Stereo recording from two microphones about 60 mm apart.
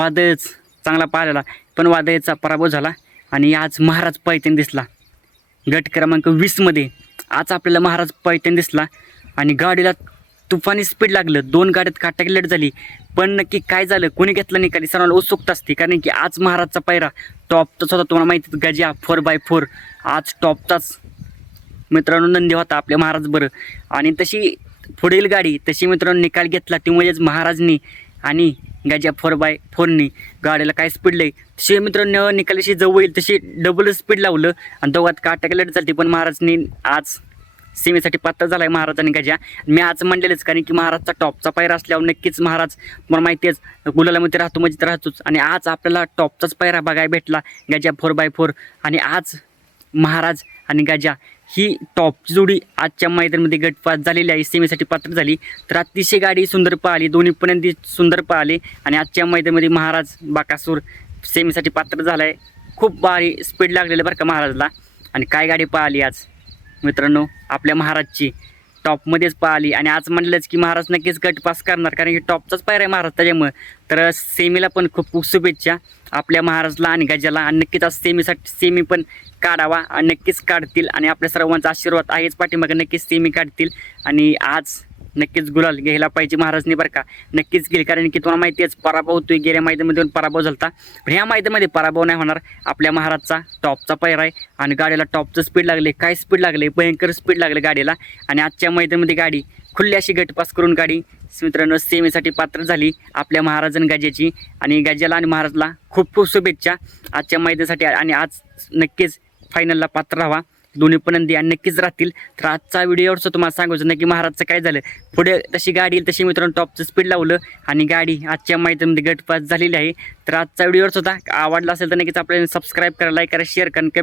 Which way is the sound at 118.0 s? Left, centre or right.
Left.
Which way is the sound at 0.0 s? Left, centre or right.
Left.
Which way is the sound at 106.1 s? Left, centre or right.
Left.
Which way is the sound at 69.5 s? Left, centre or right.
Left.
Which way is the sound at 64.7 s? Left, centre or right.
Left.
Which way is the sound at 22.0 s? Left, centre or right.
Left.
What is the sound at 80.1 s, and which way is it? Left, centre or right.
Speech, left.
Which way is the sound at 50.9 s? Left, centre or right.
Left.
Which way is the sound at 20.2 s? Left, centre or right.
Left.